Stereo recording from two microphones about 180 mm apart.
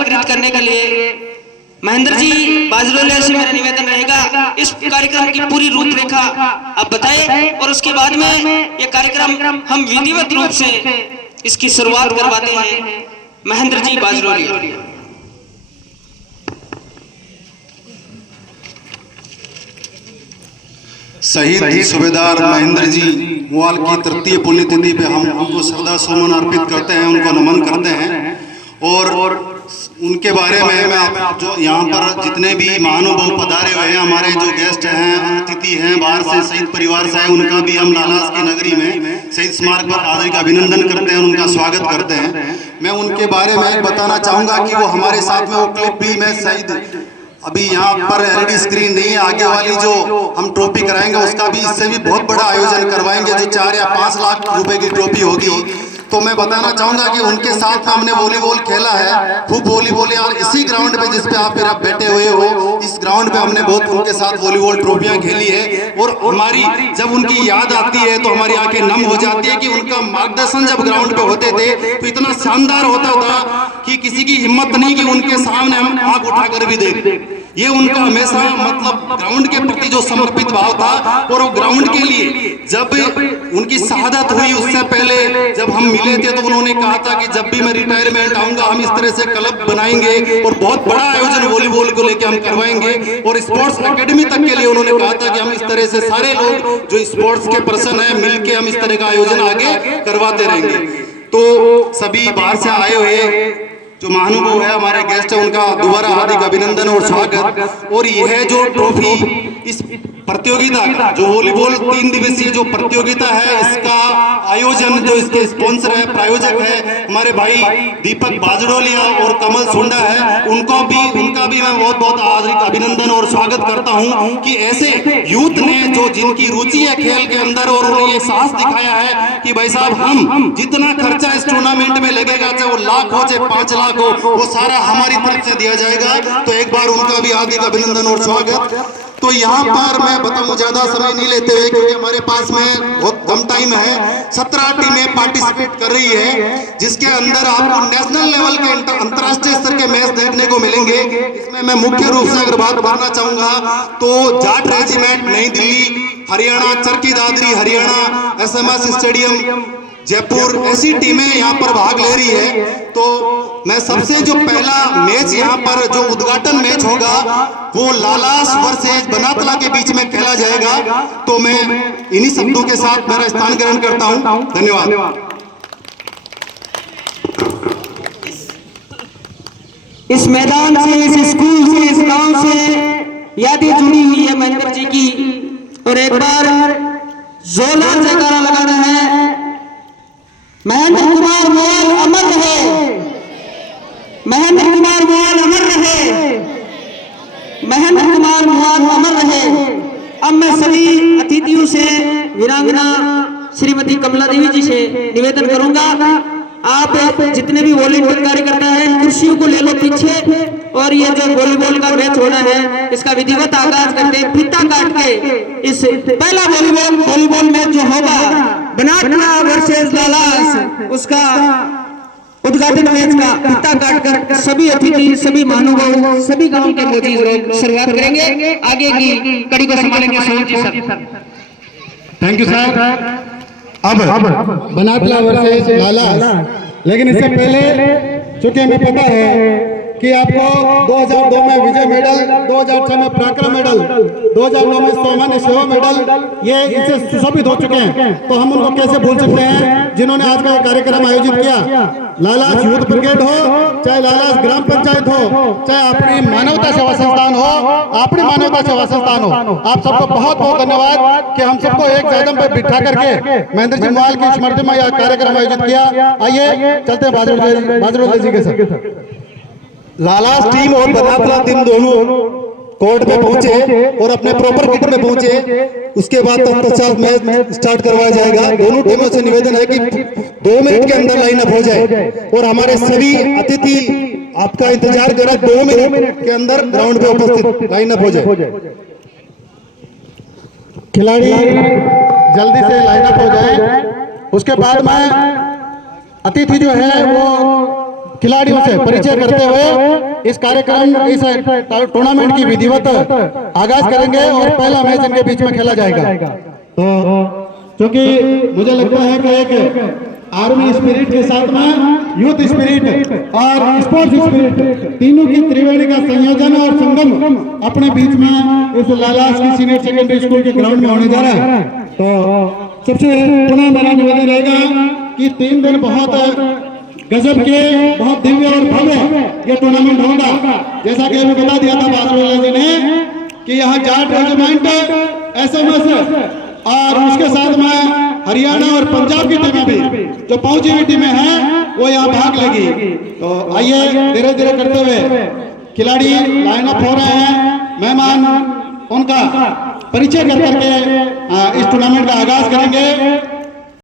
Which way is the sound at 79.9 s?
30° left (ahead or behind).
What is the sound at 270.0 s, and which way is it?
A man's voice, 65° left (ahead or behind).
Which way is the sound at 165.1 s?
25° left (ahead or behind).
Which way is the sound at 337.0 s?
90° left.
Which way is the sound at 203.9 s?
35° left (ahead or behind).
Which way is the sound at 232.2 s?
40° left (ahead or behind).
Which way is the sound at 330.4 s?
90° left.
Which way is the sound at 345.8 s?
55° left (ahead or behind).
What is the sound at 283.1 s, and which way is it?
A man's voice, 50° left (ahead or behind).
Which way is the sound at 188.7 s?
35° left (ahead or behind).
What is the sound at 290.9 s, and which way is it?
A man's voice, 45° left (ahead or behind).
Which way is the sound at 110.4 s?
35° left (ahead or behind).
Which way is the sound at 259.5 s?
50° left (ahead or behind).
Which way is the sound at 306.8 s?
50° left (ahead or behind).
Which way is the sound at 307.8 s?
35° left (ahead or behind).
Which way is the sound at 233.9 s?
10° left (ahead or behind).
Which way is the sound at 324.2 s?
90° left.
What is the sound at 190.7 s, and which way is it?
Vehicle, 30° left (ahead or behind).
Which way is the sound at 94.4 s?
35° left (ahead or behind).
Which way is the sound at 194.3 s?
30° left (ahead or behind).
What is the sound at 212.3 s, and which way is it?
A man's voice, 35° left (ahead or behind).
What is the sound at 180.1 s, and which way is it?
A man's voice, 25° left (ahead or behind).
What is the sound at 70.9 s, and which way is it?
A man's voice, 30° left (ahead or behind).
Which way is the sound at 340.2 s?
85° left.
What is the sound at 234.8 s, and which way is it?
A man's voice, 55° left (ahead or behind).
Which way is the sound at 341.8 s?
90° left.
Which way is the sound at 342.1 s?
85° left.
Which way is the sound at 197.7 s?
40° left (ahead or behind).